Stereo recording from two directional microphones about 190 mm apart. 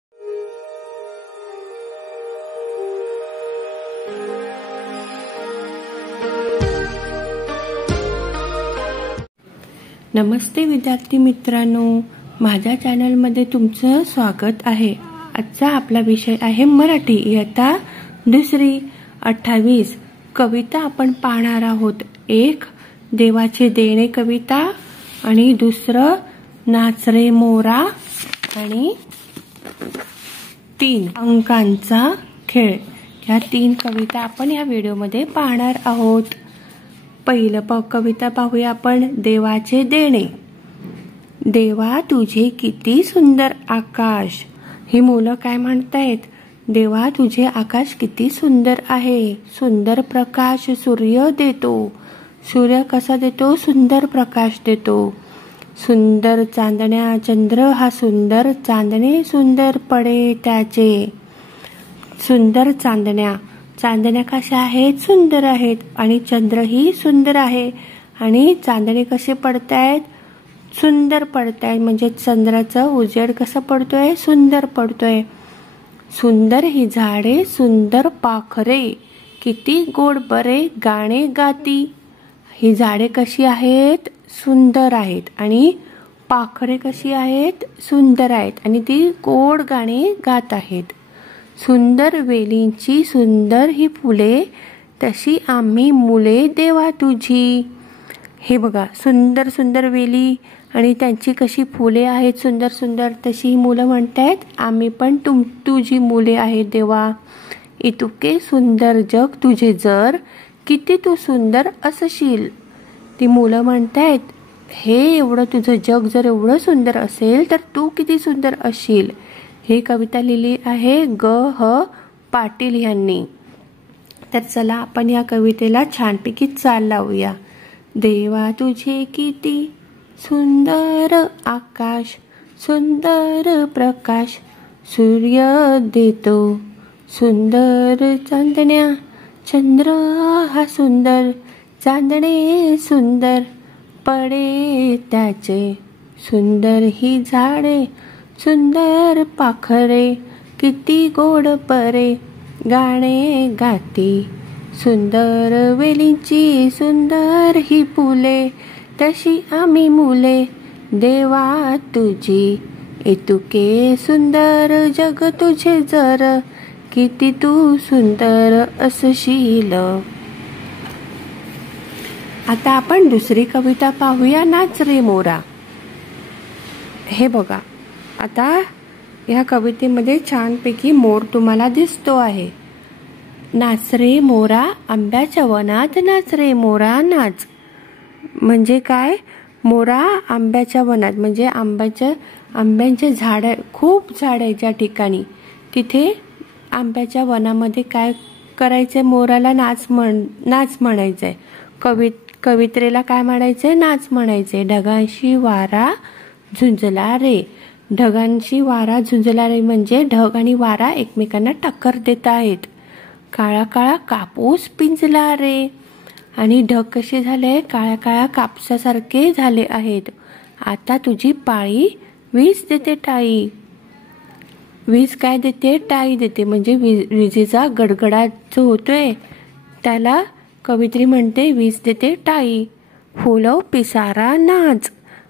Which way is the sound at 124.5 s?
15° left (ahead or behind).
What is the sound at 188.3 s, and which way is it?
A woman's voice, 25° left (ahead or behind).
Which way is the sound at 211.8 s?
25° left (ahead or behind).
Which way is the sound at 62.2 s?
15° left (ahead or behind).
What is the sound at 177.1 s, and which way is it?
A woman's voice, 25° left (ahead or behind).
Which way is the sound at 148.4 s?
20° left (ahead or behind).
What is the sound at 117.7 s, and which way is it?
A woman's voice, 20° left (ahead or behind).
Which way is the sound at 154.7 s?
20° left (ahead or behind).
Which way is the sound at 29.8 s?
20° right (ahead or behind).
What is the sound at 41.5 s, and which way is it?
A woman's voice, 15° left (ahead or behind).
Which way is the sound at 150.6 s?
20° left (ahead or behind).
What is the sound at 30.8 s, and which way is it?
A woman's voice, 15° left (ahead or behind).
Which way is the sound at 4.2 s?
Centre (ahead or behind).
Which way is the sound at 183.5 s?
25° left (ahead or behind).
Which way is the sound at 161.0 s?
20° left (ahead or behind).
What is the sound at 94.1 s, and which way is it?
Speech, 20° left (ahead or behind).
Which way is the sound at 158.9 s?
15° left (ahead or behind).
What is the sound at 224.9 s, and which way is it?
A woman's voice, 30° left (ahead or behind).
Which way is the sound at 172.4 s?
15° left (ahead or behind).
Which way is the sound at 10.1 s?
10° left (ahead or behind).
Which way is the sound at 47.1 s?
15° left (ahead or behind).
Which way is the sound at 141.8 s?
20° left (ahead or behind).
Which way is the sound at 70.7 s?
15° left (ahead or behind).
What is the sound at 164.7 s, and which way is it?
A woman's voice, 20° left (ahead or behind).